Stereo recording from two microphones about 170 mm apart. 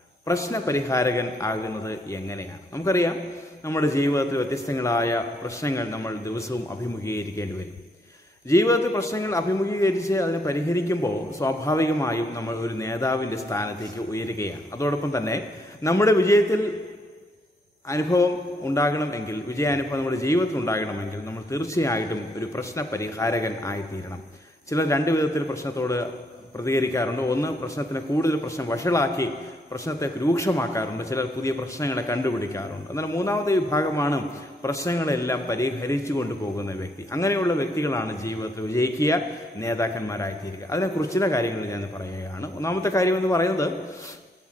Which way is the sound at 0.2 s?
20° left (ahead or behind).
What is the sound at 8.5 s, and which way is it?
A man's voice, 15° left (ahead or behind).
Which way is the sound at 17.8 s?
20° left (ahead or behind).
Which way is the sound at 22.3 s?
15° left (ahead or behind).